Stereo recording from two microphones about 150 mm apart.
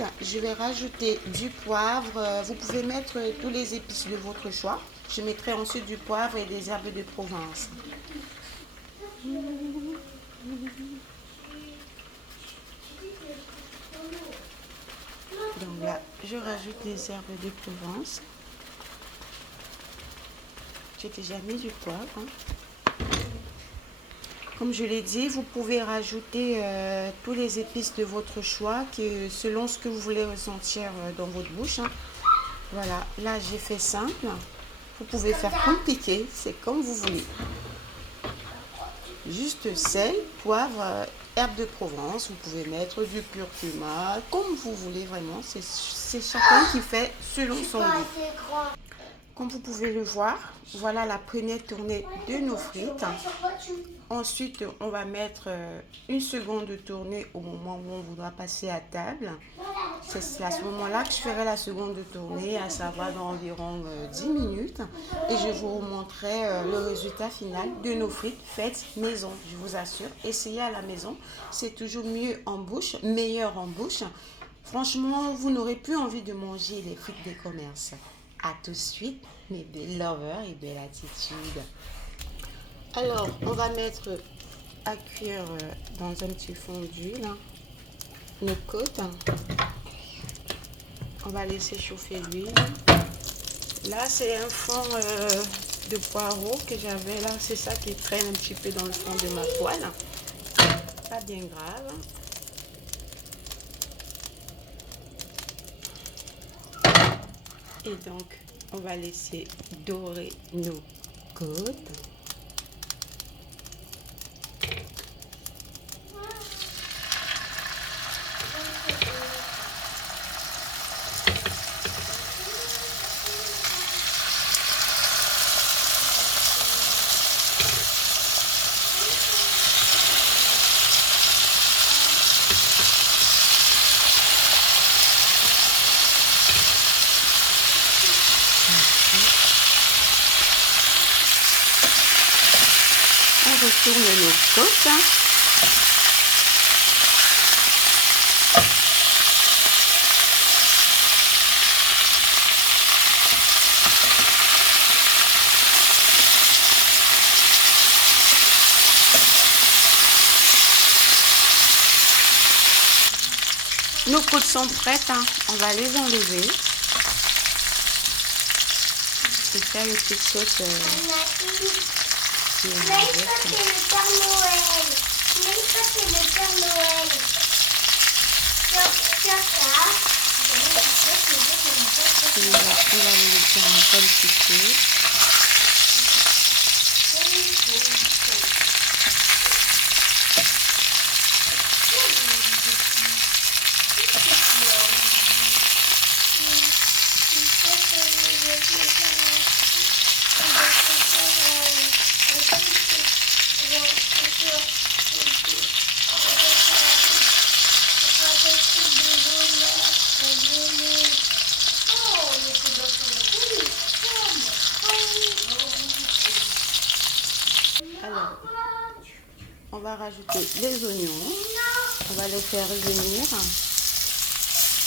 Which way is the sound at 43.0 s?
25° right (ahead or behind).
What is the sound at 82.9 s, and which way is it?
Speech, 25° right (ahead or behind).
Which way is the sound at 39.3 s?
20° right (ahead or behind).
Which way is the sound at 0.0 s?
25° right (ahead or behind).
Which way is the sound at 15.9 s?
Centre (ahead or behind).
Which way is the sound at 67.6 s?
15° right (ahead or behind).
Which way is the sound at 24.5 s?
10° right (ahead or behind).